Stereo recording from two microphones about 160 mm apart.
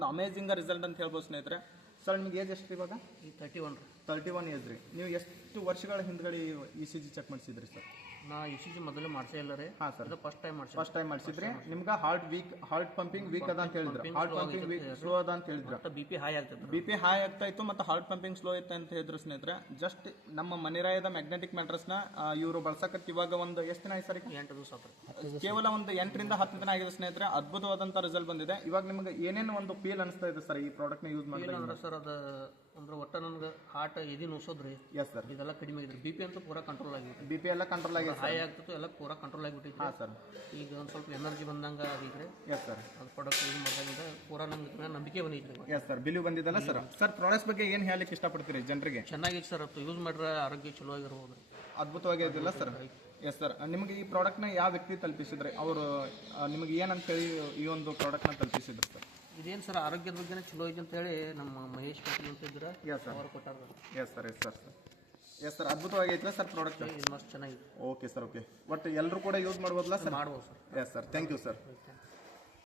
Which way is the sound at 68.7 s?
20° right (ahead or behind).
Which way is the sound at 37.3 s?
25° right (ahead or behind).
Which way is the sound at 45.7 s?
55° right (ahead or behind).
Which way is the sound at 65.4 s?
35° right (ahead or behind).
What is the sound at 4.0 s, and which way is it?
A man's voice, 20° right (ahead or behind).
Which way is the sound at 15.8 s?
15° left (ahead or behind).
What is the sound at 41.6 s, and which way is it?
A man's voice, 15° left (ahead or behind).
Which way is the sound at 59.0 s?
10° left (ahead or behind).